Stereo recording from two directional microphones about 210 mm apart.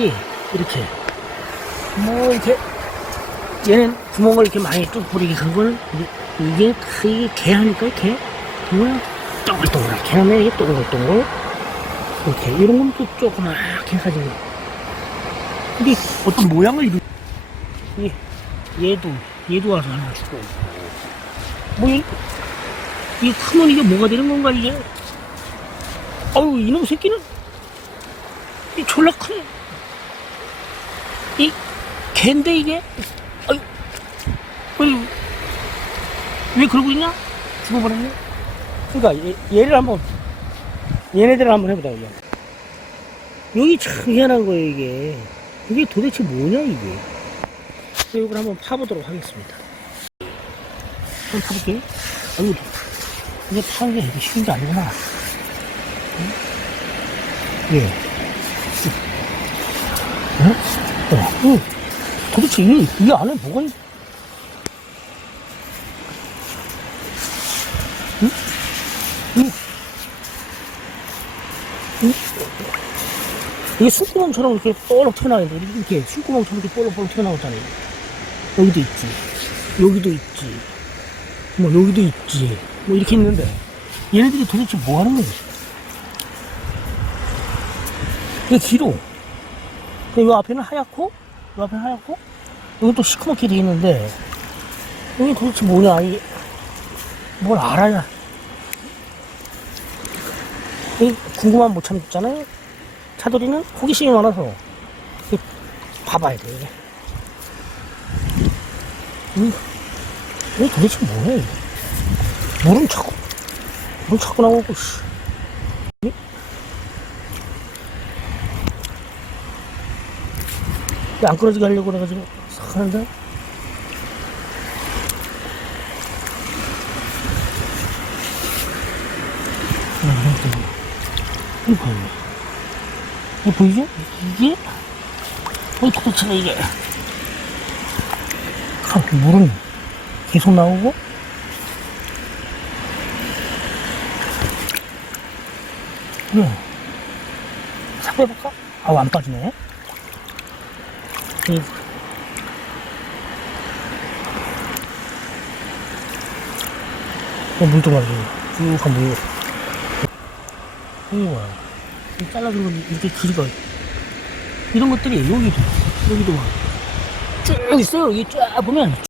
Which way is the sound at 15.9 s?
15° right (ahead or behind).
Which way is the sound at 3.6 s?
5° left (ahead or behind).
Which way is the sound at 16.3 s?
5° left (ahead or behind).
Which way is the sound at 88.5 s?
5° left (ahead or behind).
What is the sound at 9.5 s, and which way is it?
Speech, centre (ahead or behind).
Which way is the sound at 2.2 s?
5° left (ahead or behind).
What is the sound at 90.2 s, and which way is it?
Speech, centre (ahead or behind).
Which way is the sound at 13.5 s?
Centre (ahead or behind).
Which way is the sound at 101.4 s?
5° right (ahead or behind).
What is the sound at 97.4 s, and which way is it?
Speech, centre (ahead or behind).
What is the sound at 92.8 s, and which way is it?
Speech, 5° right (ahead or behind).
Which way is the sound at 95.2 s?
10° right (ahead or behind).